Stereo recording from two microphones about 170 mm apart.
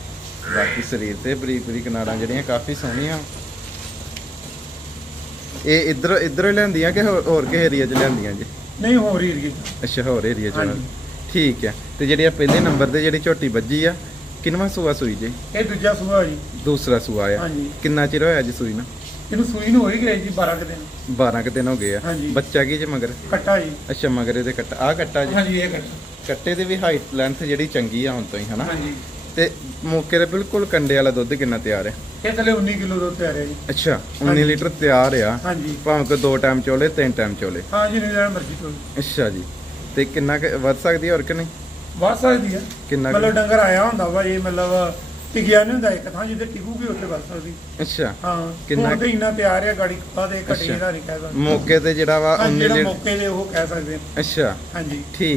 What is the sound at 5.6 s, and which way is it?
Speech, 20° left (ahead or behind).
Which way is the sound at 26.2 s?
10° left (ahead or behind).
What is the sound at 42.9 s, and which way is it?
Speech, 10° left (ahead or behind).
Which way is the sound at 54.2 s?
15° left (ahead or behind).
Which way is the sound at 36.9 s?
10° left (ahead or behind).